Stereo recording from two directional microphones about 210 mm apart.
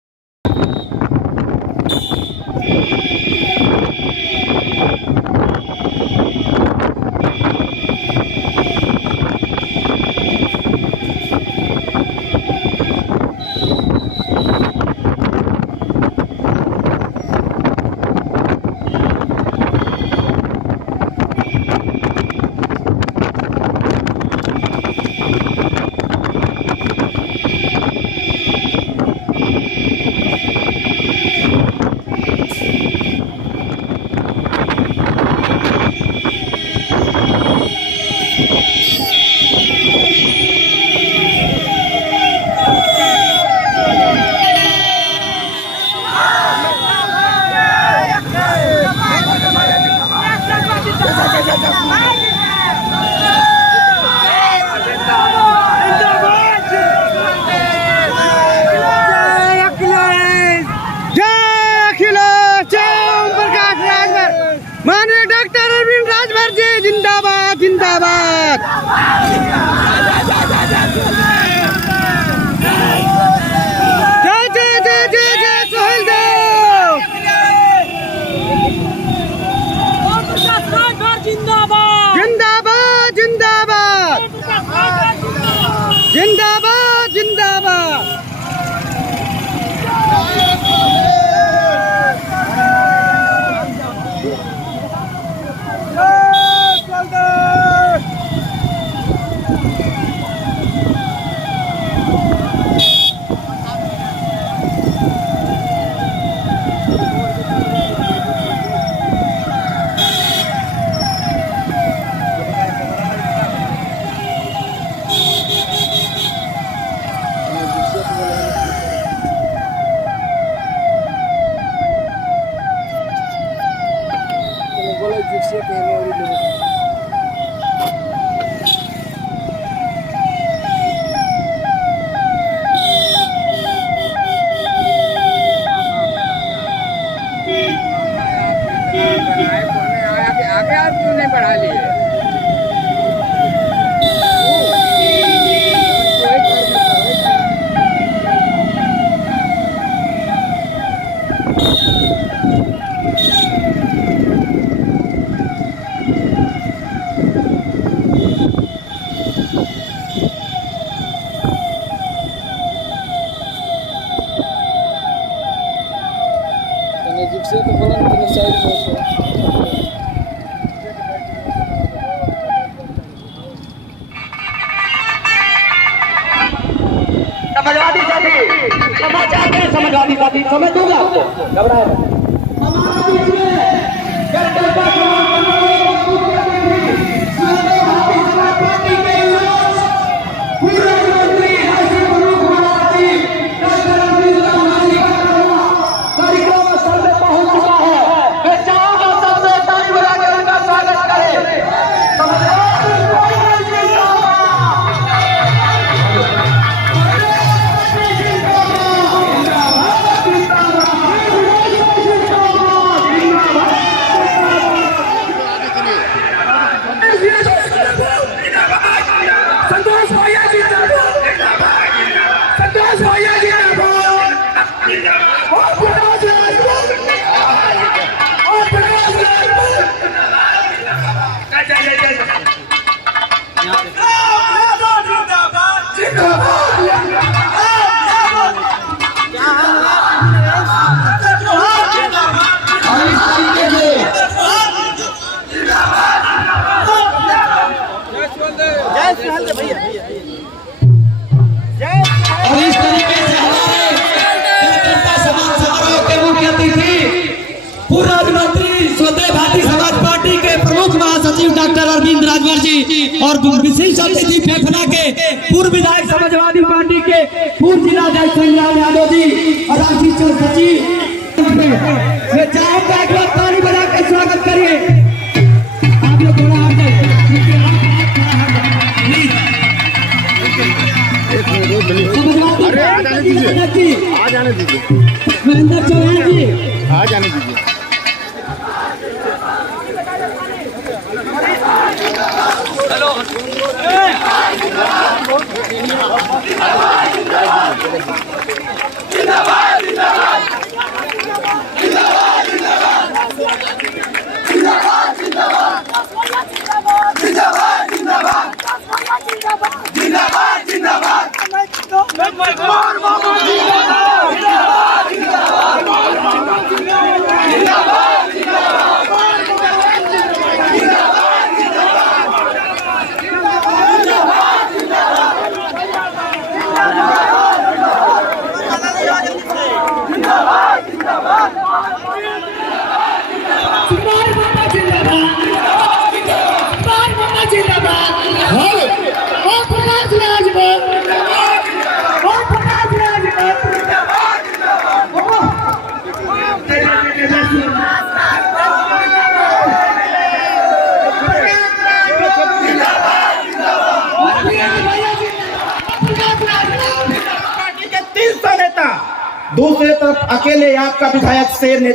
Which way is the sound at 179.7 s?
25° right (ahead or behind).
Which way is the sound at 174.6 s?
15° right (ahead or behind).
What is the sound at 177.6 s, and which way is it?
Music, 10° right (ahead or behind).